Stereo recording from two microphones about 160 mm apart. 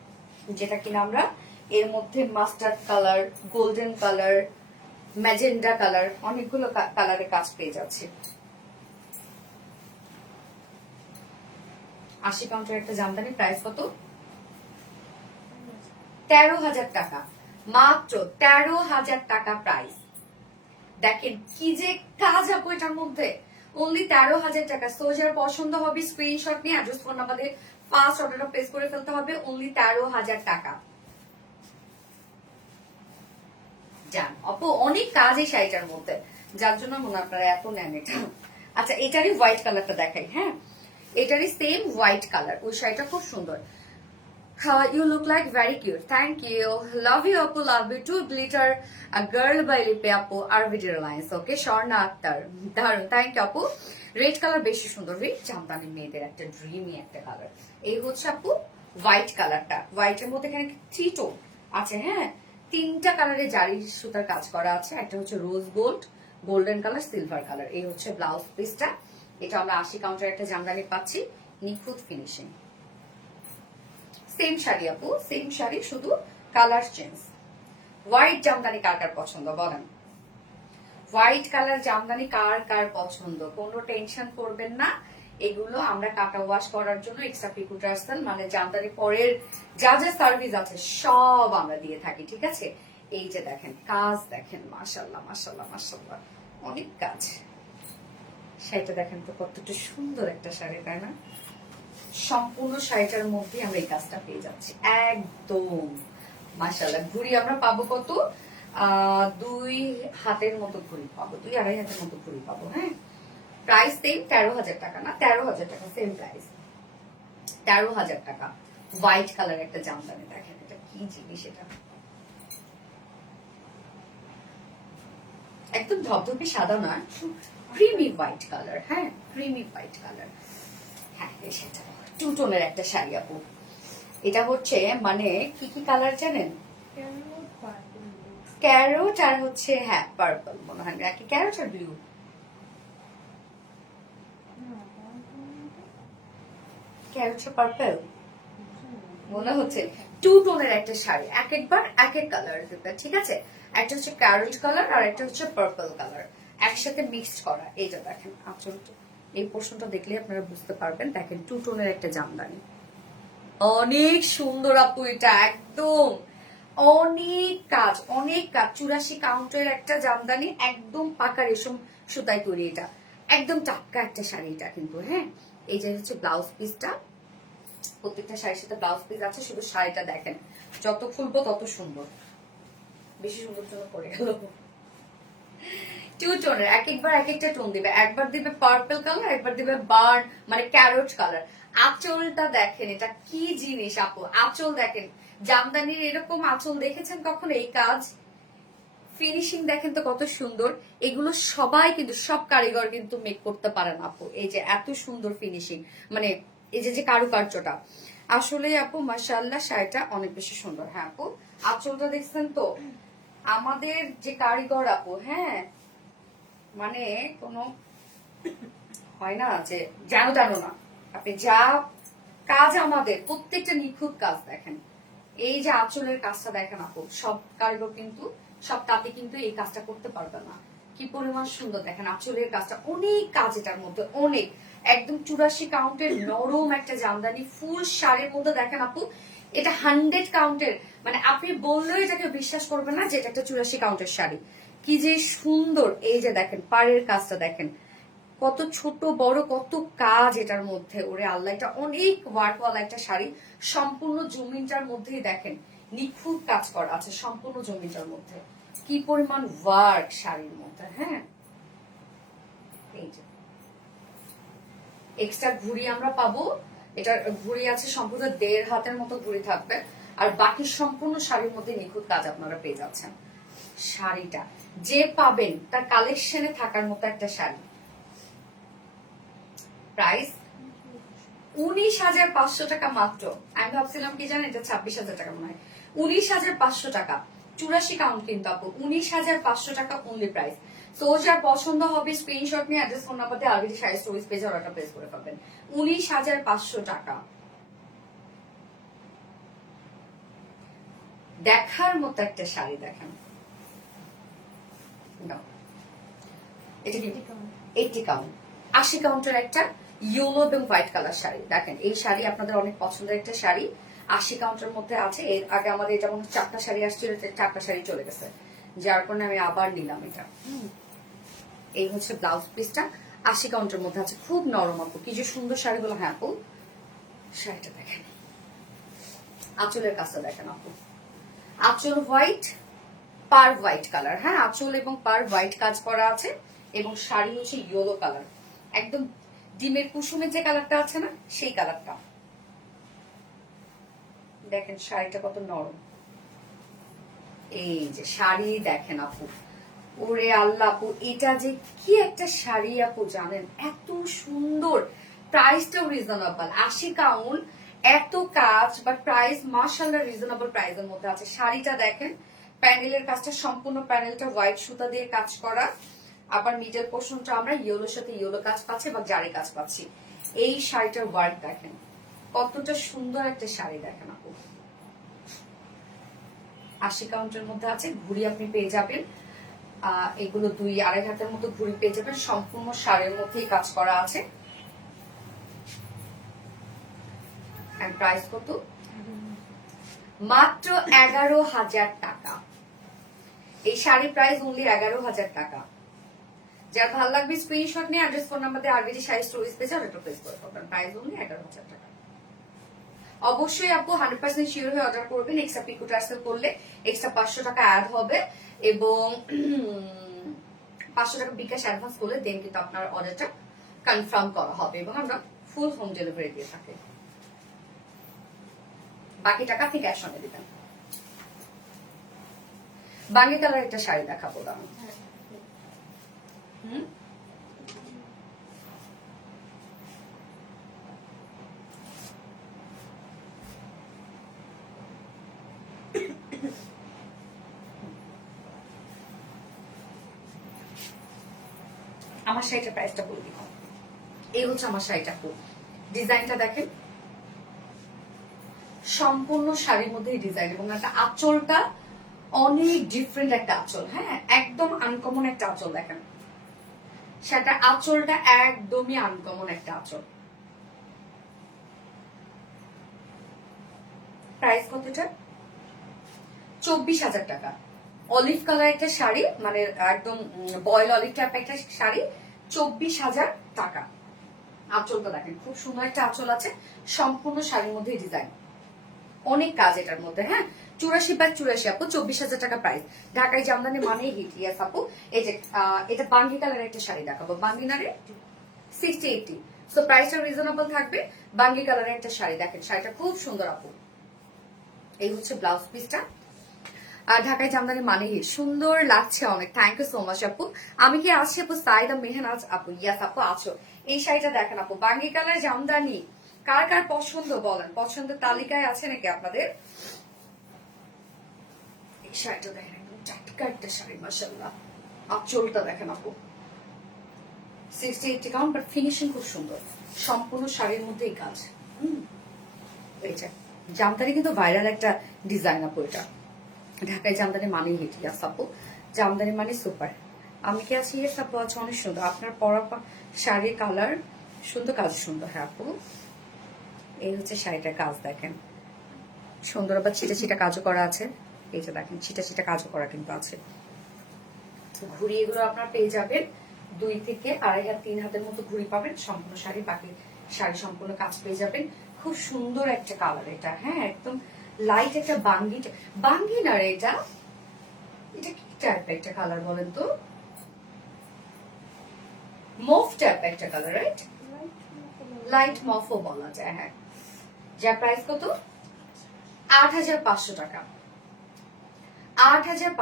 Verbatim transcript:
যেটা কিনা আমরা এর মধ্যে mustard colour, golden colour, magenta colour, অনেকগুলো কালারে কাজ পেয়ে যাচ্ছে। আশি কাউন্টার একটা জামদানি, প্রাইস কত? তেরো হাজার টাকা, মাত্র তেরো হাজার টাকা প্রাইস। দেখেন কি যে কাজ আপু এটার মধ্যে, অনলি তেরো হাজার টাকা। সো যারা পছন্দ হবে স্ক্রিনশট নিয়ে অ্যাড্রেস ফোন নাম্বারে ফার্স্ট অর্ডারটা প্লেস করে ফেলতে হবে, অনলি তেরো হাজার টাকা। জান আপু অনেক কাজ এই শাড়িটার মধ্যে, যার জন্য মনে আপনারা এত নেন এটা। আচ্ছা এটারই হোয়াইট কালারটা দেখাই। হ্যাঁ এটারই সেম হোয়াইট কালার, ওই শাড়িটা খুব সুন্দর। You look like very cute. Thank you. Love you, Apu. Love you too. Glitter. A girl by Lipe Apu. R V D Reliance. Okay. Sharna Akhtar. Darun. Thank you, Apu. Red color বেশি সুন্দর। Red Jamdani মেয়েদের একটা dreamy একটা colour. এই হচ্ছে আপু white কালারটা। হোয়াইটের মধ্যে এখানে থ্রি টোন আছে। হ্যাঁ তিনটা কালারে জারি সুতার কাজ করা আছে। একটা হচ্ছে rose gold, golden colour, silver colour. এই হচ্ছে ব্লাউজ পিসটা। এটা আমরা আশি কাউন্টার একটা জামদানি পাচ্ছি, নিখুঁত ফিনিশিং। সেম শাড়ি আপু, সেম শাড়ি, শুধু কালার চেঞ্জ। হোয়াইট জামদানি কার কার পছন্দ বলেন? হোয়াইট কালার জামদানি কার কার পছন্দ? কোনো টেনশন করবেন না, এগুলো আমরা কাটা ওয়াশ করার জন্য এক্সট্রা পিকুটার্সেল মানে জামদানি পরের যা যা সার্ভিস আছে সব আমরা দিয়ে থাকি। ঠিক আছে, এই যে দেখেন কাজ দেখেন, মাশাআল্লাহ মাশাআল্লাহ মাশাআল্লাহ, অনেক কাজ। শাড়িটা দেখেন তো কতটা সুন্দর একটা শাড়ি, তাই না? সম্পূর্ণ শাড়িটার মধ্যে আমরা এই কাজটা পেয়ে যাচ্ছি একদম মাশাআল্লাহ। ঘুড়ি আমরা পাবো কত? আহ দুই হাতের মতো ঘুড়ি পাবো, দুই আড়াই হাতের মতো ঘুড়ি পাবো। হ্যাঁ প্রাইস সেম তেরো হাজার টাকা না, তেরো হাজার টাকা সেম প্রাইস, তেরো হাজার টাকা। হোয়াইট কালার একটা জামদানি দেখেন, এটা কি জিনিস, এটা একদম ধবধবে সাদা নয়, ক্রিমি হোয়াইট কালার। হ্যাঁ ক্রিমি হোয়াইট কালার। হ্যাঁ সেটা টু টোনের একটা শাড়ি আপু। এটা হচ্ছে মানে কি কি কালার জানেন? ক্যারোট আর হচ্ছে হ্যাঁ পার্পল মনে হয় নাকি, ক্যারোট আর ব্লু। ক্যারোট আর পার্পল মনে হচ্ছে। টু টোনের একটা শাড়ি, এক একবার এক এক কালার। ঠিক আছে, একটা হচ্ছে ক্যারোট কালার আর একটা হচ্ছে পার্পল কালার, একসাথে মিক্সড করা। এইটা দেখেন আঁচলটা, এই পোর্শনটা দেখলে আপনারা বুঝতে পারবেন। দেখেন টু টোনের একটা জামদানি, অনেক সুন্দর আপু। এটা একদম অনেক কাজ, অনেক কাজ। চুরাশি কাউন্টের একটা জামদানি, একদম পাকা রেশম সুতায় তৈরি। এটা একদম টাটকা একটা শাড়ি এটা কিন্তু। হ্যাঁ এই যে হচ্ছে ব্লাউজ পিসটা, প্রত্যেকটা শাড়ির সাথে ব্লাউজ পিস আছে। শুধু শাড়িটা দেখেন, যত খুলবো তত সুন্দর, বেশি সুন্দর জন্য পড়ে গেল। টু টোনের, এক একবার এক একটা টোন দিবে। একবার দিবে পার্পল কালার, একবার দিবে বার্ন মানে ক্যারোট কালার। আঁচলটা দেখেন, এটা কি জিনিস আপু, আঁচল দেখেন। জামদানির এরকম আঁচল দেখেছেন কখন? এই কাজ ফিনিশিং দেখেন তো কত সুন্দর। এগুলো সবাই কিন্তু, সব কারিগর কিন্তু মেক করতে পারেন আপু। এই যে এত সুন্দর ফিনিশিং, মানে এই যে যে কারুকার্যটা আসলে আপু মাশাআল্লাহ, শাড়িটা অনেক বেশি সুন্দর। হ্যাঁ আপু আঁচলটা দেখছেন তো, আমাদের যে কারিগর আপু, হ্যাঁ মানে কোনো হয় না যে জানো জানো না, আপনি যা কাজ আমাদের প্রত্যেকটা নিখুঁত কাজ দেখেন। এই যে আঁচলের কাজটা দেখেন আপু, সব কারিগর কিন্তু, সব তাতে কিন্তু এই কাজটা করতে পারবে না। কি পরিমাণ সুন্দর দেখেন আঁচলের কাজটা, অনেক কাজ এটার মধ্যে, অনেক। একদম চুরাশি কাউন্টের নরম একটা জামদানি, ফুল শাড়ির মধ্যে দেখেন আপু। এটা হান্ড্রেড কাউন্টের, মানে আপনি বললেও এটাকে বিশ্বাস করবেন না যে এটা একটা চুরাশি কাউন্টের শাড়ি। কি যে সুন্দর। এই যে দেখেন পাড়ের কাজটা দেখেন, কত ছোট বড় কত কাজ এটার মধ্যে। ওরে আল্লাহ, এটা অনেক ওয়ার্কওয়ালা একটা শাড়ি। সম্পূর্ণ জমিনটার মধ্যেই দেখেন নিখুঁত কাজ করা আছে, সম্পূর্ণ জমিনটার মধ্যে কি পরিমাণ ওয়ার্ক শাড়ির মধ্যে। হ্যাঁ এই যে এক্সট্রা ঘুড়ি আমরা পাবো। এটা ঘুড়ি আছে সম্পূর্ণ দেড় হাতের মতো ঘুড়ি থাকবে, আর বাকি সম্পূর্ণ শাড়ির মধ্যে নিখুঁত কাজ আপনারা পেয়ে যাচ্ছেন। শাড়িটা যে পাবেন তার কালেকশনে থাকার মতো একটা শাড়ি। প্রাইস উনিশ হাজার পাঁচশো টাকা মাত্র। আমি ভাবছিলাম কি জানেন, এটা ছাব্বিশ হাজার টাকা মনে হয়। উনিশ হাজার পাঁচশো টাকা, চুরাশি কাউন্ট কিন্তু আপু। উনিশ হাজার পাঁচশো টাকা অনলি প্রাইস। তো যার পছন্দ হবে স্ক্রিনশট নিয়ে অ্যাড্রেস ফোন নাম্বার দিয়ে আরবিডি শাড়ি স্টোরিজ পেজে অর্ডারটা প্লেস করে পাবেন। উনিশ হাজার পাঁচশো টাকা। দেখার মতো একটা শাড়ি দেখেন, এটা কি এইটি কাউন্ট আশি কাউন্টের একটা ইয়েলো এবং হোয়াইট কালার শাড়ি। দেখেন এই শাড়ি আপনাদের অনেক পছন্দের একটা শাড়ি, আশি কাউন্টের মধ্যে আছে। এর আগে আমাদের এটা মনে চারটা শাড়ি আসছিল, চারটা শাড়ি চলে গেছে, যার কারণে আমি আবার নিলাম এটা। এই হচ্ছে ব্লাউজ পিসটা, আশি কাউন্টের মধ্যে আছে, খুব নরম আপু, কি যে সুন্দর শাড়িগুলো। হ্যাঁ আপু শাড়িটা দেখেন, আঁচলের কাজটা দেখেন আপু, আঁচল হোয়াইট পার হোয়াইট কালার। হ্যাঁ আঁচল এবং পার হোয়াইট কাজ করা আছে, এবং শাড়ি হচ্ছে ইয়েলো কালার, একদম ডিমের কুসুমের যে কালারটা আছে না সেই কালারটা। দেখেন শাড়িটা কত নরম, এই যে শাড়ি দেখেন আপু, ওরে আল্লাহ আপু এটা যে কি একটা শাড়ি আপু জানেন, এত সুন্দর, প্রাইসটাও রিজনেবল, আশি কাউন্ট, এত কাজ, বাট প্রাইস মাশাআল্লাহ রিজনেবল প্রাইসের মধ্যে আছে। শাড়িটা দেখেন, প্যানেলের কাজটা সম্পূর্ণ প্যানেলটা হোয়াইট সুতা দিয়ে কাজ করা, আবার মিডল পোর্শনটা আমরা ইয়েলোর সাথে ইয়েলো কাজ পাচ্ছি বা জারি কাজ পাচ্ছি। এই শাড়িটার ওয়ার্ক দেখেন কতটা সুন্দর একটা শাড়ি, দেখেন আপু আশি কাউন্টের মধ্যে আছে। ঘুড়ি আপনি পেয়ে যাবেন, আহ এগুলো দুই আড়াই হাতের মতো ঘুড়ি পেয়ে যাবেন, সম্পূর্ণ শাড়ির মধ্যেই কাজ করা আছে। প্রাইস কত? মাত্র এগারো হাজার টাকা। এই শাড়ি প্রাইস অনলি এগারো হাজার টাকা। যার ভালো লাগবে স্ক্রিনশট নিয়ে অ্যাড্রেস ফোন নাম্বার দিয়ে আরবিজি শাড়ি স্টোরিজ পেজে অর্ডার প্লেস করে পাবেন। প্রাইস অনলি এগারো হাজার টাকা। অবশ্যই আপু হান্ড্রেড পার্সেন্ট শিওর হয়ে অর্ডার করবেন। এক্সট্রা পিকো টার্সেল করলে এক্সট্রা পাঁচশো টাকা অ্যাড হবে, এবং পাঁচশো টাকা বিকাশ অ্যাডভান্স করলে দেন কিন্তু আপনার অর্ডারটা কনফার্ম করা হবে, এবং আমরা ফুল হোম ডেলিভারি দিয়ে থাকি। বাকি টাকা আপনি ক্যাশ অনে দিবেন। বাঙ্গি কালার একটা শাড়ি দেখাবো আমি। হুম আমার শাড়িটার প্রাইসটা বলে দিব। এই হচ্ছে আমার শাড়িটা, ডিজাইনটা দেখেন, সম্পূর্ণ শাড়ির মধ্যে ডিজাইন, এবং একটা আঁচলটা অনেক ডিফারেন্ট একটা আঁচল। হ্যাঁ একদম আনকমন একটা আঁচল দেখেন, সেটা আঁচলটা একদমই আনকমন একটা আঁচল। প্রাইস কতটা? চব্বিশ হাজার টাকা। অলিভ কালার একটা শাড়ি, মানে একদম বয়েল অলিভ টাইপ একটা শাড়ি, চব্বিশ হাজার টাকা। আঁচলটা দেখেন খুব সুন্দর একটা আঁচল আছে, সম্পূর্ণ শাড়ির মধ্যে ডিজাইন, অনেক কাজ এটার মধ্যে। হ্যাঁ চুরাশি বাই চুরাশি আপু, চব্বিশ হাজার টাকা প্রাইস। ঢাকায় জামদানি মানে হিট। ইয়াস আপু, এই যে এটা বাঙ্গি কালার একটা শাড়ি দেখাবো, বাঙ্গি নারে সিক্সটি এইটি, সো প্রাইসটা রিজনেবল থাকবে। বাঙ্গি কালারের একটা শাড়ি দেখেন, শাড়িটা খুব সুন্দর আপু। এই হচ্ছে ব্লাউজ পিসটা। আর ঢাকায় জামদানি মানে হিট, সুন্দর লাগছে অনেক। থ্যাংক ইউ সো মাচ আপু। আমি কি আছি আপু? সাইদা মেহনাজ আপু। ইয়াস আপু আছো। এই শাড়িটা দেখেন আপু, বাঙ্গি কালার জামদানি, কার কার পছন্দ বলেন, পছন্দের তালিকায় আছে নাকি আপনাদের? এই শাড়িটা দেখেন, একদম টাটকা একটা শাড়ি মাশাআল্লাহ। আঁচলটা দেখেন আপু, sixty eighty count, but finishing খুব সুন্দর, সম্পূর্ণ শাড়ির মধ্যেই কাজ। হম এই যে জামদানি কিন্তু ভাইরাল একটা ডিজাইন আপু, এটা ঢাকায় জামদানি মানে হিট। ইয়াস আপু, জামদানি মানে সুপার। আমি কি আছি? ইয়াস আপু আছে, অনেক সুন্দর আপনার পরা শাড়ির কালার, সুন্দর কাজ, সুন্দর। হ্যাঁ আপু, এই হচ্ছে শাড়িটার কাজ দেখেন, সুন্দর, আবার ছিটা ছিটা কাজও করা আছে। এই যে দেখেন ছিটা ছিটা কাজও করা কিন্তু আছে। ঘুড়ি এগুলো আপনার পেয়ে যাবেন দুই থেকে আড়াই হাত তিন হাতের মতো ঘুড়ি পাবেন, সম্পূর্ণ শাড়ি, বাকি শাড়ি সম্পূর্ণ কাজ পেয়ে যাবেন। খুব সুন্দর একটা কালার এটা। হ্যাঁ একদম লাইট একটা বাঙ্গি, বাঙ্গি না রে এটা, এটা কি টাইপের একটা কালার বলেন তো? মুভ টাইপ একটা কালার, রাইট? লাইট মফও বলা যায়। হ্যাঁ, যার প্রাইস কত? আট হাজার পাঁচশো টাকা। আট হাজার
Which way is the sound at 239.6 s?
20° left (ahead or behind).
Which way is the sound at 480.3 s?
20° left (ahead or behind).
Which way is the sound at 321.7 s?
20° left (ahead or behind).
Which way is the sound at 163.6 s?
20° left (ahead or behind).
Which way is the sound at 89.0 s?
15° left (ahead or behind).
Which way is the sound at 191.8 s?
20° left (ahead or behind).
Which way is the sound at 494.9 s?
20° left (ahead or behind).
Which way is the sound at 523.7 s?
20° left (ahead or behind).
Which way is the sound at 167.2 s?
20° left (ahead or behind).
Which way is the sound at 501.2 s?
20° left (ahead or behind).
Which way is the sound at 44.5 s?
20° left (ahead or behind).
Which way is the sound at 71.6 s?
15° left (ahead or behind).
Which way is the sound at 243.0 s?
20° left (ahead or behind).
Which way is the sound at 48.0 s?
20° left (ahead or behind).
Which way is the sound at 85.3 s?
15° left (ahead or behind).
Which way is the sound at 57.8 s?
20° left (ahead or behind).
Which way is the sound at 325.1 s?
20° left (ahead or behind).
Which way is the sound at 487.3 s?
20° left (ahead or behind).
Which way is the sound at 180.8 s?
15° left (ahead or behind).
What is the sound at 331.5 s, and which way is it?
A woman's voice, 20° left (ahead or behind).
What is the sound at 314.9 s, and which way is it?
A woman's voice, 15° left (ahead or behind).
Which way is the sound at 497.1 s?
20° left (ahead or behind).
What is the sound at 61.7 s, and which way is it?
A woman's voice, 10° left (ahead or behind).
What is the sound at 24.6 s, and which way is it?
A woman's voice, 20° left (ahead or behind).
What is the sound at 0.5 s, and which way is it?
A woman's voice, 15° left (ahead or behind).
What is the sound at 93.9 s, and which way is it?
A woman's voice, 20° left (ahead or behind).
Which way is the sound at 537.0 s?
15° left (ahead or behind).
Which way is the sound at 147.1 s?
15° left (ahead or behind).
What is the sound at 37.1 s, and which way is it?
A woman's voice, 15° left (ahead or behind).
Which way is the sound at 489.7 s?
20° left (ahead or behind).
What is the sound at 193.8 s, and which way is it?
A woman's voice, 20° left (ahead or behind).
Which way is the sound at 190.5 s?
15° left (ahead or behind).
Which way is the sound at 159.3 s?
15° left (ahead or behind).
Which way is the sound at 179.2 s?
20° left (ahead or behind).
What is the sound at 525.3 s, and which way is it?
Speech, 20° left (ahead or behind).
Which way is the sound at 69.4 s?
20° left (ahead or behind).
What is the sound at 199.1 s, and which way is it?
A woman's voice, 15° left (ahead or behind).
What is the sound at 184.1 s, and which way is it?
A woman's voice, 15° left (ahead or behind).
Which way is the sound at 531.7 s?
15° left (ahead or behind).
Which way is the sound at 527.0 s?
15° left (ahead or behind).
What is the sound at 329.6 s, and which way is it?
A woman's voice, 20° left (ahead or behind).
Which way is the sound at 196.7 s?
20° left (ahead or behind).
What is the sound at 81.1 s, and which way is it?
A woman's voice, 15° left (ahead or behind).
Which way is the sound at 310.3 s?
15° left (ahead or behind).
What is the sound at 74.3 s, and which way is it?
A woman's voice, 20° left (ahead or behind).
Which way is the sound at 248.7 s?
20° left (ahead or behind).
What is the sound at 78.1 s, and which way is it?
A woman's voice, 15° left (ahead or behind).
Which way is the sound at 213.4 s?
15° left (ahead or behind).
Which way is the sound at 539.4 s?
20° left (ahead or behind).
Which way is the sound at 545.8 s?
20° left (ahead or behind).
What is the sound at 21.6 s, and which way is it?
A woman's voice, 20° left (ahead or behind).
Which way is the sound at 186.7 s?
20° left (ahead or behind).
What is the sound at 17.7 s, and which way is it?
A woman's voice, 20° left (ahead or behind).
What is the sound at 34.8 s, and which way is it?
A woman's voice, 20° left (ahead or behind).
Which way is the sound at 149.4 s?
20° left (ahead or behind).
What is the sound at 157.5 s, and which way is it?
Speech, 15° left (ahead or behind).